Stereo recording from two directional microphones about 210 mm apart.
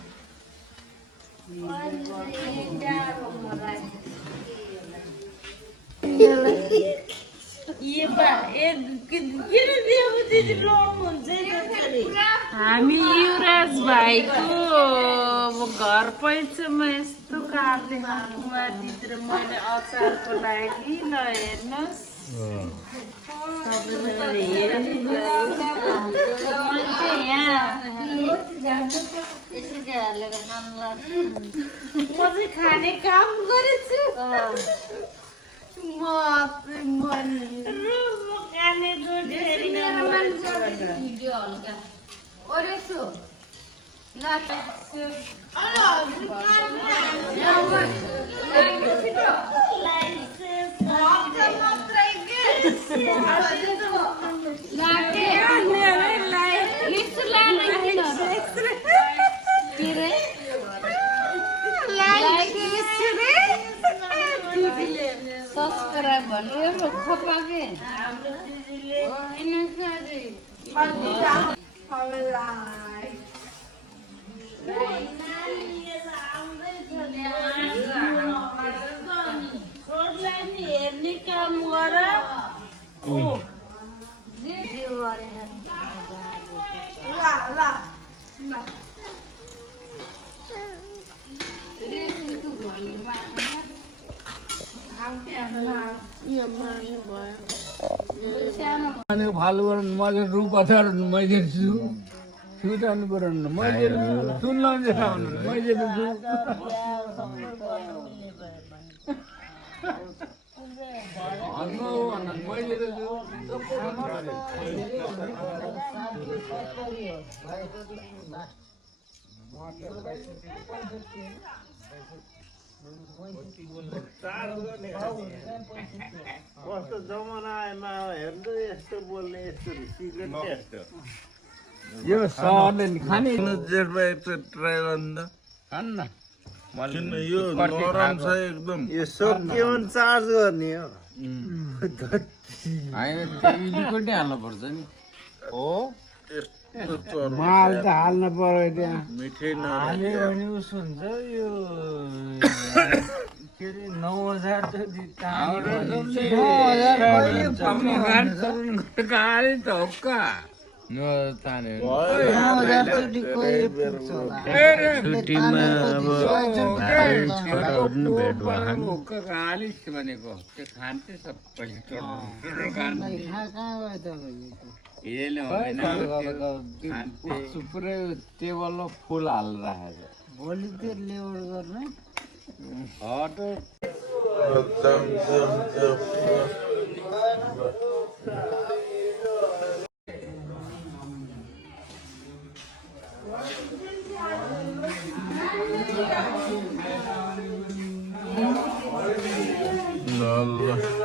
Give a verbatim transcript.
हामी युवराज भाइको घर पैसामा यस्तो काट्ने भित्र मैले अचारको लागि ल हेर्नुहोस् म चाहिँ खाने काम गरेछु म खाने भिडियो हल्का ओरेछु सब्सक्राइब भन्नु खोपा के हेर्ने काम गर ভালো মাঝে রূপ আধার মাঝে সুদান করেন মাঝে শুনলাম যে মাঝে कस्तो जमानामा हेर्नु यस्तो बोल्ने यस्तो सिक्रेट टेस्ट यो सरले खाने जेठमा एकचोटि ट्राई गर्नु त खान्न यो नरम छ एकदम यसो के भन्छ चार्ज गर्ने हो हैन त्यो पनि हाल्नु पर्छ नि हो माल त हाल्नु पर्यो त्यहाँ मिठै नहाल्यो भने उस हुन्छ यो के रे नौ हजार त नौ हजार गाडी त हक्का छुट्टीमा अब भेट भयो भनेको त्यो खान्थे सबै पुरै टेबलमा फुल हालेर राखेको भोलि त्यो लेबर गर्ने Allah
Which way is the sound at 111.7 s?
Centre (ahead or behind).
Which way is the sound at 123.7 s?
Centre (ahead or behind).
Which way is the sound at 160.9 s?
45° left (ahead or behind).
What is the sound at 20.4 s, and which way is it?
Speech, 10° left (ahead or behind).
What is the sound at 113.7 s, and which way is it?
Speech, centre (ahead or behind).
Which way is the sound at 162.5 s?
Centre (ahead or behind).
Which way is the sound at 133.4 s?
Centre (ahead or behind).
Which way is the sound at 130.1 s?
5° left (ahead or behind).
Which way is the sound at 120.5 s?
40° left (ahead or behind).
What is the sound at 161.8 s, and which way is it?
Speech, 30° left (ahead or behind).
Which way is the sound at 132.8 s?
15° right (ahead or behind).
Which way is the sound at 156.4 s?
Centre (ahead or behind).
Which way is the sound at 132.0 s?
5° left (ahead or behind).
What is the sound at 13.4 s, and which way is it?
A woman's voice, centre (ahead or behind).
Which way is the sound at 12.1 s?
15° right (ahead or behind).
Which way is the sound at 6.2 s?
20° right (ahead or behind).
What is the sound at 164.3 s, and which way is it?
Speech, centre (ahead or behind).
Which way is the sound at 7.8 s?
50° left (ahead or behind).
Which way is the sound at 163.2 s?
15° left (ahead or behind).